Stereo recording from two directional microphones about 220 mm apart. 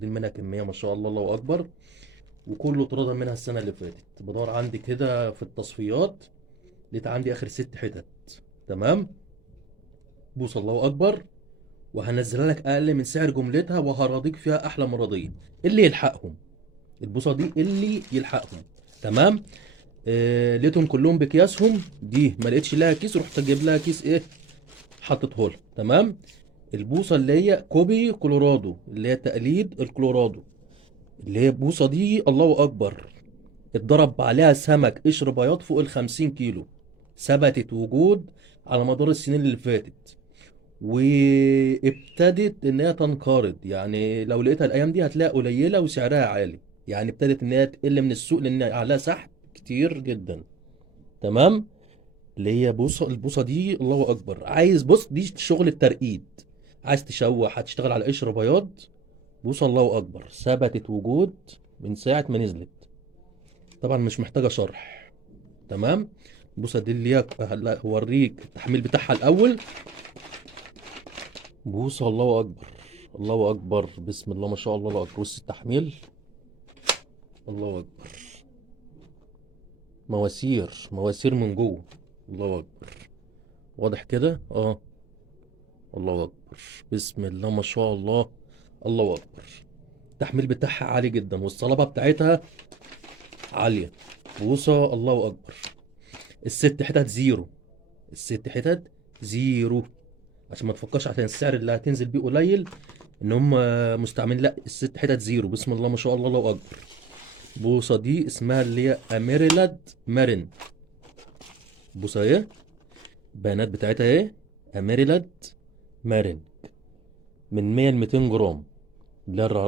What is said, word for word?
منها كميه ما شاء الله الله اكبر، وكله طرادا منها السنه اللي فاتت. بدور عندي كده في التصفيات لقيت عندي اخر ست حتت. تمام، بوس الله اكبر، وهنزلها لك اقل من سعر جملتها وهراضيك فيها احلى مراضيه. اللي يلحقهم البوصه دي اللي يلحقهم. تمام، آه لقيتهم كلهم بكياسهم، دي ما لقيتش لها كيس رحت اجيب لها كيس ايه حطيته لها. تمام، البوصه اللي هي كوبي كولورادو اللي هي تقليد الكولورادو، اللي هي البوصه دي الله اكبر اتضرب عليها سمك قشر بياض فوق ال خمسين كيلو، ثبتت وجود على مدار السنين اللي فاتت، وابتدت ان هي تنقرض. يعني لو لقيتها الايام دي هتلاقيها قليله وسعرها عالي، يعني ابتدت ان هي تقل من السوق لان عليها سحب كتير جدا. تمام، اللي هي بوصه البوصه دي الله اكبر. عايز بص دي شغل الترقيد، عايز تشوح هتشتغل على قشر بياض، بوصه الله اكبر ثبتت وجود من ساعه ما نزلت، طبعا مش محتاجه شرح. تمام، البوصه دي اللي هي هوريك التحميل بتاعها الاول. بوصه الله اكبر الله اكبر، بسم الله ما شاء الله الله اكبر. بص التحميل الله اكبر، مواسير مواسير من جوه الله اكبر، واضح كده اه الله اكبر، بسم الله ما شاء الله الله اكبر. التحميل بتاعها عالي جدا والصلابه بتاعتها عاليه. بوصه الله اكبر. الست حتت زيرو، الست حتت زيرو، عشان ما تفكرش عشان السعر اللي هتنزل بيه قليل ان هم مستعملين، لا الست حتت زيرو، بسم الله ما شاء الله الله اكبر. البوصه دي اسمها اللي هي اميريلاد مارين، بوصه ايه البيانات بتاعتها ايه اميريلاد مارين، من مية ل ميتين جرام.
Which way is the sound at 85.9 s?
50° right (ahead or behind).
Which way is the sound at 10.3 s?
55° right (ahead or behind).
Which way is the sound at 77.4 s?
50° right (ahead or behind).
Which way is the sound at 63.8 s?
40° right (ahead or behind).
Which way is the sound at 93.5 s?
45° right (ahead or behind).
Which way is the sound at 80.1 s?
20° right (ahead or behind).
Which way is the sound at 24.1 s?
50° right (ahead or behind).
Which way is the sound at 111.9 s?
50° right (ahead or behind).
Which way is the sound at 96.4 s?
50° right (ahead or behind).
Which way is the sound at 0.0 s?
55° right (ahead or behind).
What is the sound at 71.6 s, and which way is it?
A man's voice, 25° right (ahead or behind).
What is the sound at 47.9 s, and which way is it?
Speech, 50° right (ahead or behind).